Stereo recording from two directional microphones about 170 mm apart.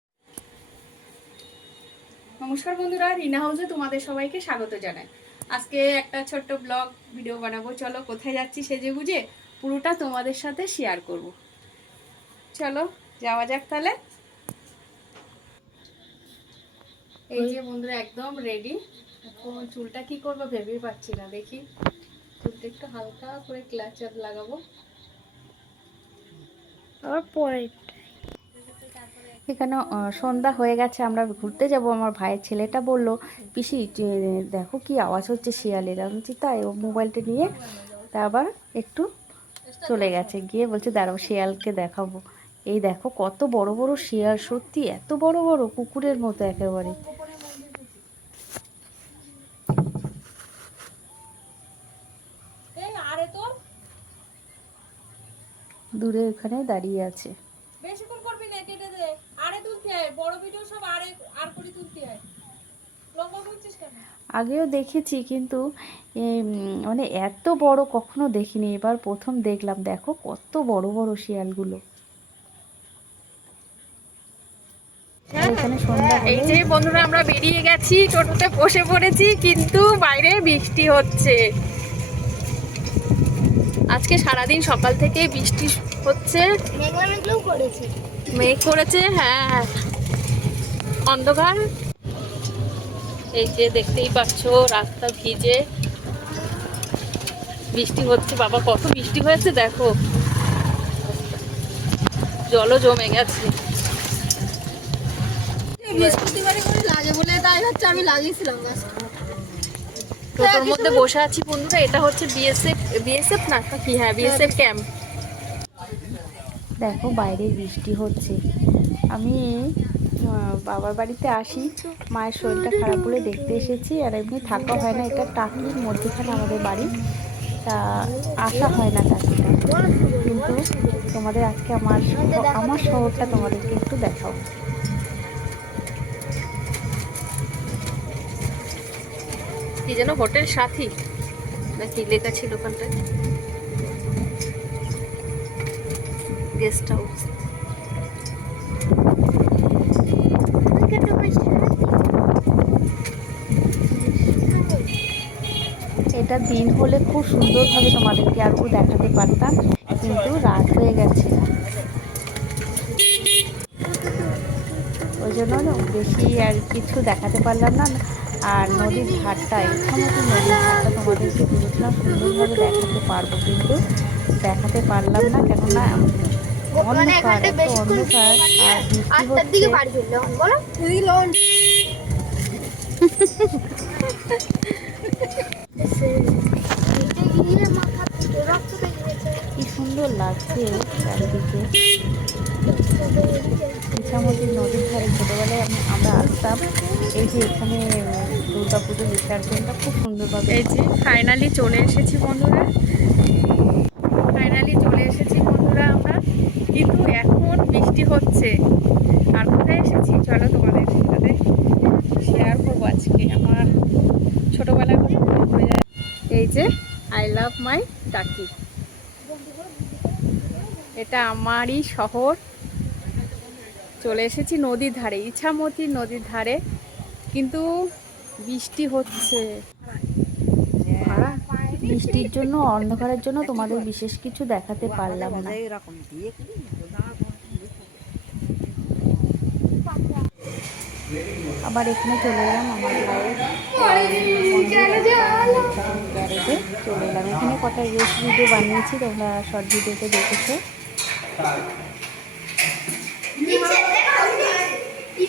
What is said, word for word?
নমস্কার বন্ধুরা, রিনা হাউসে তোমাদের সবাইকে স্বাগত জানাই। আজকে একটা ছোট্ট ব্লগ ভিডিও বানাবো। চলো কোথায় যাচ্ছি সেজে গুজে পুরোটা তোমাদের সাথে শেয়ার করব। চলো যাওয়া যাক তাহলে। এই যে বন্ধুরা একদম রেডি। এখন চুলটা কি করবো ভেবেই পাচ্ছি না, দেখি চুলটা একটু হালকা করে ক্লাচার লাগাবো। আর পরে এখানে সন্ধ্যা হয়ে গেছে, আমরা ঘুরতে যাব। আমার ভাইয়ের ছেলেটা বলল, পিসি দেখো কি আওয়াজ হচ্ছে শিয়ালের। আমি বলছি তাই? ও মোবাইলটা নিয়ে তা আবার একটু চলে গেছে, গিয়ে বলছে দাঁড়াও শিয়ালকে দেখাবো। এই দেখো কত বড় বড় শিয়াল, সত্যি এত বড় বড়, কুকুরের মতো একেবারে। দূরে ওখানে দাঁড়িয়ে আছে। বেশিক্ষণ করবি না, কেটে দে। আরে তুলতে হয় বড় ভিডিও, সব আরে আর করে তুলতে হয়। লম্বা করছিস কেন? আগেও দেখেছি কিন্তু মানে এত বড় কখনো দেখিনি, এবার প্রথম দেখলাম। দেখো কত বড় বড় শিয়ালগুলো। এই যে বন্ধুরা আমরা বেরিয়ে গেছি, টোটোতে বসে পড়েছি, কিন্তু বাইরে বৃষ্টি হচ্ছে। আজকে সারাদিন সকাল থেকে বৃষ্টি হচ্ছে, মেঘ করেছে, হ্যাঁ অন্ধকার। এই যে দেখতেই পাচ্ছ রাস্তা ভিজে, বৃষ্টি হচ্ছে। বাবা কত বৃষ্টি হয়েছে দেখো, জলও জমে গেছে। টোটোর মধ্যে বসে আছি বন্ধুরা। এটা হচ্ছে বিএসএফ বিএসএফ না কি, হ্যাঁ বিএসএফ ক্যাম্প। দেখো বাইরে বৃষ্টি হচ্ছে। আমি বাবার বাড়িতে আসি, মায়ের শরীরটা খারাপ বলে দেখতে এসেছি, আর এমনি থাকা হয় না। এটা টাকির মধ্যেখানে আমাদের বাড়ি, তা আসা হয় না টাকিটা। কিন্তু তোমাদের আজকে আমার আমার শহরটা তোমাদেরকে একটু দেখাবো। কি যেন হোটেল সাথী নাকি লেখা ছিল ওখানটায়, গেস্ট হাউস। এটা দিন হলে খুব সুন্দরভাবে তোমাদেরকে আরও দেখাতে পারতাম, কিন্তু রাত হয়ে গেছে, ওই জন্য বেশি আর কিছু দেখাতে পারলাম না। আর নদীর ঘাটটা, ইচ্ছামতো নদীর ঘাটটা তোমাদেরকে ভেবেছিলাম সুন্দরভাবে দেখাতে পারবো, কিন্তু দেখাতে পারলাম না। কেননা অন্ধকার, এত অন্ধকার আর বৃষ্টি হচ্ছে। কি সুন্দর লাগছে চারিদিকে। ইচ্ছামতি নদীর ধারে ছোটবেলায় আমি আমরা আসতাম। এই যে এখানে দুর্গা পুজো বিসর্জনটা খুব সুন্দরভাবে। এই যে ফাইনালি চলে এসেছি বন্ধুরা, ফাইনালি চলে এসেছি বন্ধুরা আমরা, কিন্তু এখন বৃষ্টি হচ্ছে। আর কোথায় এসেছি চলো তোমাদের সাথে শেয়ার করবো আজকে। আমার ছোটোবেলার কথা মনে পড়ে যায়। এই যে আই লাভ মাই টাকি, এটা আমারই শহর। চলে এসেছি নদীর ধারে, ইছামতি নদীর ধারে, কিন্তু বৃষ্টি হচ্ছে। বৃষ্টির জন্য, অন্ধকারের জন্য তোমাদের বিশেষ কিছু দেখাতে পারলাম না। আবার এখানে চলে এলাম আমার ভাইয়ের গ্যারেজে চলে এলাম। এখানে কটা রেস ভিডিও বানিয়েছি, তোমরা শর্ট ভিডিওতে দেখেছো।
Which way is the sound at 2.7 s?
5° left (ahead or behind).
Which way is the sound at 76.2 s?
10° left (ahead or behind).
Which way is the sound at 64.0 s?
15° right (ahead or behind).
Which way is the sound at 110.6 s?
5° right (ahead or behind).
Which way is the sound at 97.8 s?
Centre (ahead or behind).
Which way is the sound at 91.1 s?
15° right (ahead or behind).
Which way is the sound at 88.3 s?
15° right (ahead or behind).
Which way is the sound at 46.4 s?
5° right (ahead or behind).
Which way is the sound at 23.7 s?
5° left (ahead or behind).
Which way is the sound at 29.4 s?
10° right (ahead or behind).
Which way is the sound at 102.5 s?
Centre (ahead or behind).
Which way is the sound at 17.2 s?
10° left (ahead or behind).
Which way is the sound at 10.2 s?
10° left (ahead or behind).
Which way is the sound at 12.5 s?
Centre (ahead or behind).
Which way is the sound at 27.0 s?
5° left (ahead or behind).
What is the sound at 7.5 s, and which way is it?
A woman's voice, 5° left (ahead or behind).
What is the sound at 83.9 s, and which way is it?
A woman's voice, centre (ahead or behind).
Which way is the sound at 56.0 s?
15° right (ahead or behind).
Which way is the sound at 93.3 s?
5° right (ahead or behind).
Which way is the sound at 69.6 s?
10° right (ahead or behind).